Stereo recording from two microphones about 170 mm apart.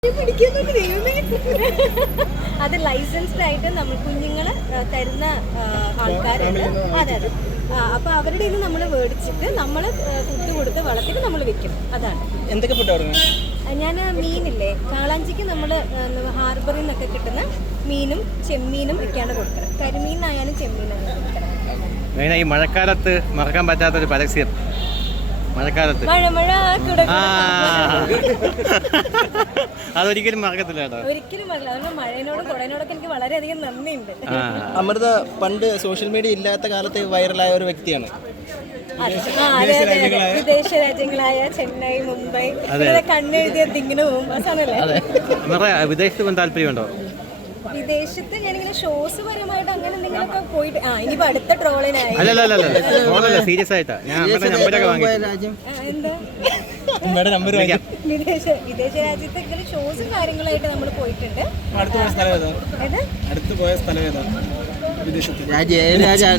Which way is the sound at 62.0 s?
70° left (ahead or behind).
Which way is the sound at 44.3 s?
35° left (ahead or behind).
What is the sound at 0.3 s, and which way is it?
Speech, 40° left (ahead or behind).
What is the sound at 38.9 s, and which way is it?
A woman's voice, 35° left (ahead or behind).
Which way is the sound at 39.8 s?
65° left (ahead or behind).